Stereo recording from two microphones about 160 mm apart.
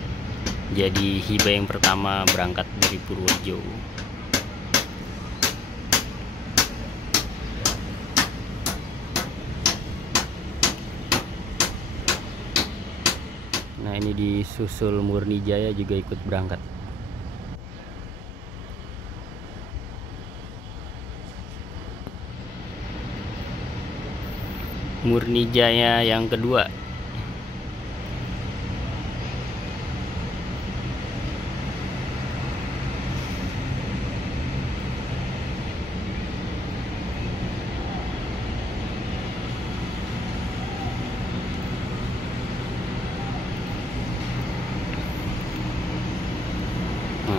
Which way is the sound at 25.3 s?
5° right (ahead or behind).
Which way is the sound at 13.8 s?
20° right (ahead or behind).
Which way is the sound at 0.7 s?
Centre (ahead or behind).